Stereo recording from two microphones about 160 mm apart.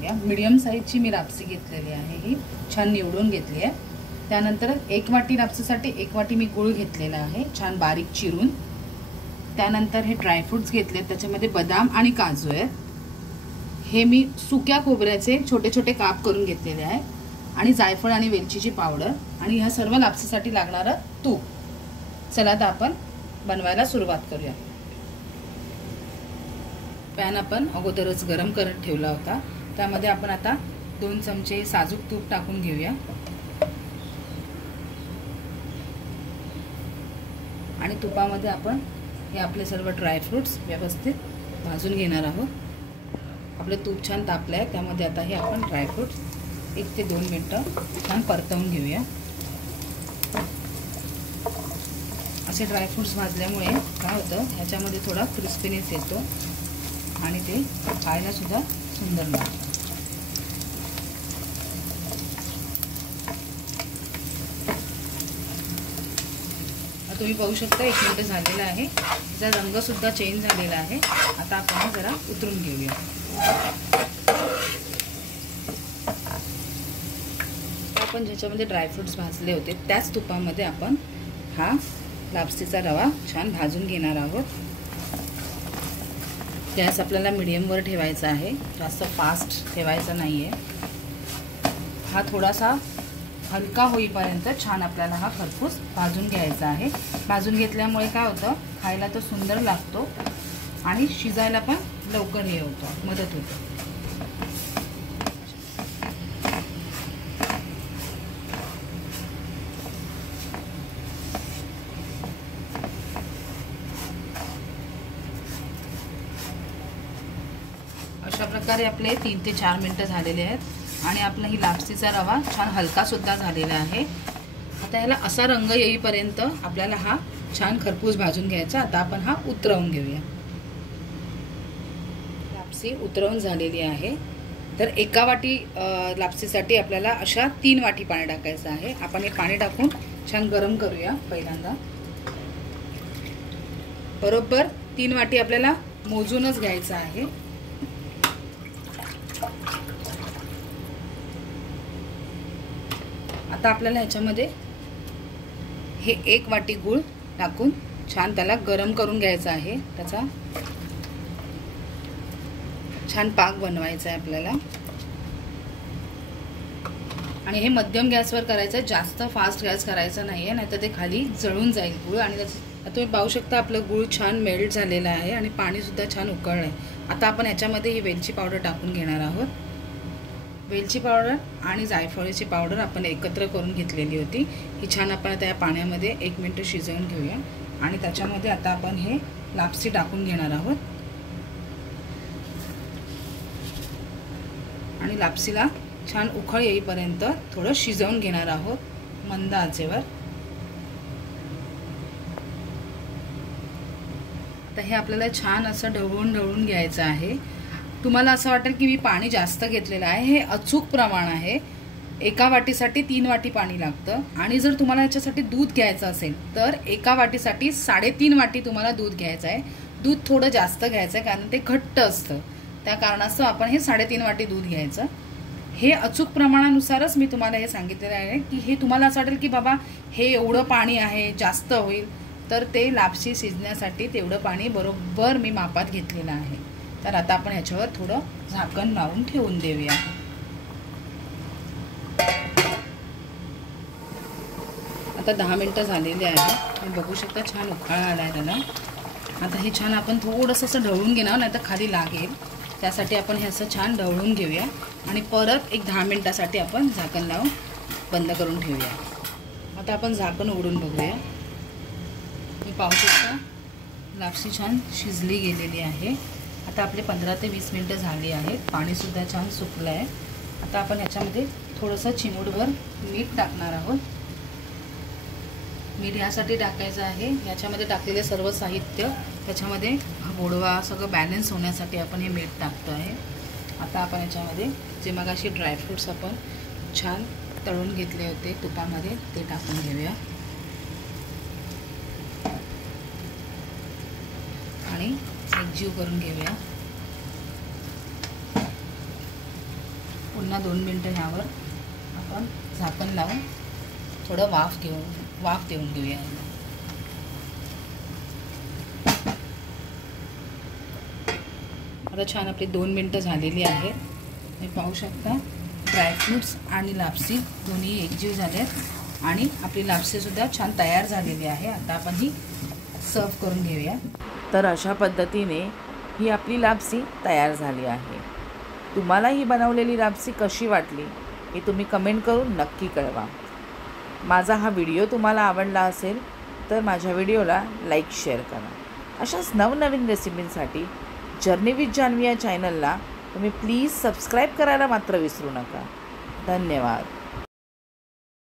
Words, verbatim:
या मीडियम साईजची मी रापसी घेतलेली आहे, ही छान निवडून घेतली आहे। त्यानंतर एक वाटी रापसीसाठी एक वाटी मी गूळ घेतलेला आहे छान बारीक चिरून। त्यानंतर हे ड्रायफ्रुट्स घेतले, त्याच्यामध्ये बदाम आणि काजू आहेत। हे मी सुक्या खोबऱ्याचे छोटे छोटे काप करून घेतलेले आहे आणि जायफळ आणि वेलचीची पावडर आणि ह्या सर्व लापसीसाठी लागणारं तूप। चला आता आपण बनवायला सुरुवात करूया। पॅन आपण अगोदरच गरम करत ठेवला होता, त्यामध्ये आपण आता दोन चमचे साजूक तूप टाकून घेऊया आणि तुपामध्ये आपण हे आपले सर्व ड्रायफ्रुट्स व्यवस्थित भाजून घेणार आहोत। आपले तूप छान तापले आहे, त्यामध्ये आता हे आपण ड्रायफ्रुट्स एक ते दोन मिनटं छान परतवून घेऊया। असे ड्रायफ्रुट्स भाजल्यामुळे काय होतं, ह्याच्यामध्ये थोडा क्रिस्पीनेस येतो आणि ते खायला सुद्धा सुंदर लागतं। तुम्ही पाहू शकता एक मिनिट झालेला आहे, त्याचा रंग सुद्धा चेंज झालेला आहे। आता आपण जरा उतरून घेऊया। आपण ज्याच्यामध्ये ड्रायफ्रुट्स भाजले होते त्याच तुपामध्ये आपण हा लापसीचा रवा छान भाजून घेणार आहोत। गॅस आपल्याला मीडियमवर ठेवायचा आहे, जास्त फास्ट ठेवायचा नाही आहे। हा थोडासा हलका होईपर्यंत छान आपल्याला हा खरपूस भाजून घ्यायचा आहे। भाजून घेतल्यामुळे काय होतं, खायला तो सुंदर लागतो आणि शिजायला पण लवकर हे होतं, मदत होते। अशा प्रकारे आपले तीन ते चार मिनटं झालेले आहेत आणि आपला ही लापसीचा रवा छान हलका सुद्धा झालेला आहे। आता याला असा रंग येईपर्यंत आपल्याला हा छान खरपूस भाजून घ्यायचा। आता आपण हा उतरवून घेऊया। लापसी उतरवून झालेली आहे, तर एका वाटी लापसीसाठी आपल्याला अशा तीन वाटी पाणी टाकायचं आहे। आपण हे पाणी टाकून छान गरम करूया। पहिल्यांदा बरोबर तीन वाटी आपल्याला मोजूनच घ्यायचं आहे। आता आपल्याला ह्याच्यामध्ये हे एक वाटी गूळ टाकून छान त्याला गरम करून घ्यायचं आहे। त्याचा छान पाक बनवायचा आहे आपल्याला आणि हे मध्यम गॅसवर करायचं आहे, जास्त फास्ट गॅस करायचा नाही आहे, नाहीतर ते खाली जळून जाईल गूळ। आणि त्याचं तुम्ही पाहू शकता आपलं गूळ छान मेल्ट झालेलं आहे आणि पाणीसुद्धा छान उकळलं आहे। आता आपण याच्यामध्ये ही वेलची पावडर टाकून घेणार आहोत। वेलची पावडर आणि जायफळाची पावडर आपण एकत्र करून घेतलेली होती, ही छान आपण त्या पाण्यामध्ये एक मिनिट शिजवून घेऊया आणि त्याच्यामध्ये आता आपण हे लापसी टाकून घेणार आहोत। आणि लापसीला छान उकळ येईपर्यंत थोडं शिजवून घेणार आहोत मंद आचेवर। आता हे आपल्याला छान असं ढवळून ढवळून घ्यायचं आहे। तुम्हाला असं वाटेल की मी पाणी जास्त घेतलेलं आहे, हे अचूक प्रमाण आहे। एका वाटीसाठी तीन वाटी पाणी लागतं आणि जर तुम्हाला याच्यासाठी दूध घ्यायचं असेल तर एका वाटीसाठी साडेतीन वाटी तुम्हाला दूध घ्यायचं आहे। दूध थोडं जास्त घ्यायचं आहे कारण ते घट्ट असतं, त्या कारणास्तव आपण हे साडेतीन वाटी दूध घ्यायचं। हे अचूक प्रमाणानुसारच मी तुम्हाला हे सांगितलेलं आहे की हे तुम्हाला असं वाटेल की बाबा हे एवढं पाणी आहे जास्त होईल, तर ते लापशी शिजण्यासाठी तेवढं पाणी बरोबर मी मापात घेतलेलं आहे। तर आता आपण ह्याच्यावर थोडं झाकण लावून ठेवून देऊया। आता दहा मिनिटं झालेली आहे, तुम्ही बघू शकता छान उकळा आला आहे त्याला। आता हे छान आपण थोडंसं असं ढवळून घेणार, नाही तर खाली लागेल, त्यासाठी आपण हे असं छान ढवळून घेऊया आणि परत एक दहा मिनिटासाठी आपण झाकण लावून बंद करून ठेवूया। आता आपण झाकण उघडून बघूया। तुम्ही पाहू शकता लापशी छान शिजली गेलेली आहे। आता आपले पंधरा ते वीस मिनिटं झाली आहेत, पाणीसुद्धा छान सुकलं आहे। आता आपण याच्यामध्ये थोडंसं चिमूटभर मीठ टाकणार आहोत। मीठ यासाठी टाकायचं आहे, याच्यामध्ये टाकलेले सर्व साहित्य त्याच्यामध्ये गोडवा सगळं बॅलन्स होण्यासाठी आपण हे मीठ टाकतो आहे। आता आपण याच्यामध्ये जे मगाशी ड्रायफ्रूट्स आपण छान तळून घेतले होते तुपामध्ये ते टाकून घेऊया आणि एकजीव करून घेऊया। पुन्हा दोन मिनटं ह्यावर आपण झाकण लावून थोडं वाफ घेऊन वाफ देऊन घेऊया। आता छान आपली दोन मिनटं झालेली आहेत, तुम्ही पाहू शकता ड्रायफ्रूट्स आणि लापसी दोन्ही एकजीव झालेत आणि आपली लापसीसुद्धा छान तयार झालेली आहे। आता आपण ही सर्व करून घेऊया। तर अशा पद्धतीने ही आपली लापसी तयार झाली आहे। तुम्हाला ही बनवलेली लापसी कशी वाटली हे तुम्ही कमेंट करून नक्की कळवा। माझा हा व्हिडिओ तुम्हाला आवडला असेल तर माझ्या व्हिडिओला लाईक शेअर करा। अशाच नवनवीन रेसिपींसाठी जर्नी विथ जान्हवी या चॅनलला तुम्ही प्लीज सबस्क्राईब करायला मात्र विसरू नका। धन्यवाद।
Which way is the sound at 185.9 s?
70° left (ahead or behind).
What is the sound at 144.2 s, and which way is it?
A woman's voice, 70° left (ahead or behind).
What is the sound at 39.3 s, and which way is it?
Speech, 80° left.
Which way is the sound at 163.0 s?
55° left (ahead or behind).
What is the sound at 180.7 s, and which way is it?
A woman's voice, 70° left (ahead or behind).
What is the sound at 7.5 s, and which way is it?
A woman's voice, 50° left (ahead or behind).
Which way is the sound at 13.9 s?
40° left (ahead or behind).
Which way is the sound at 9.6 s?
40° left (ahead or behind).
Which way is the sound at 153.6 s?
80° left.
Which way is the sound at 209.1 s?
90° left.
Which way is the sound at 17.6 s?
40° left (ahead or behind).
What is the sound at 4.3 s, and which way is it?
A woman's voice, 50° left (ahead or behind).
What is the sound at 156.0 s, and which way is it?
A woman's voice, 65° left (ahead or behind).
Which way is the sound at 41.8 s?
75° left (ahead or behind).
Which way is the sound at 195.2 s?
85° left.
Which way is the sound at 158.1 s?
65° left (ahead or behind).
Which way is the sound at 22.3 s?
55° left (ahead or behind).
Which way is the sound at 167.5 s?
85° left.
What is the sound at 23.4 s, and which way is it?
Speech, 60° left (ahead or behind).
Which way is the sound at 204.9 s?
75° left (ahead or behind).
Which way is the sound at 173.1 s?
65° left (ahead or behind).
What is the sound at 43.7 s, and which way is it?
Speech, 80° left.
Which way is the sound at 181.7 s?
85° left.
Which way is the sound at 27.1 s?
70° left (ahead or behind).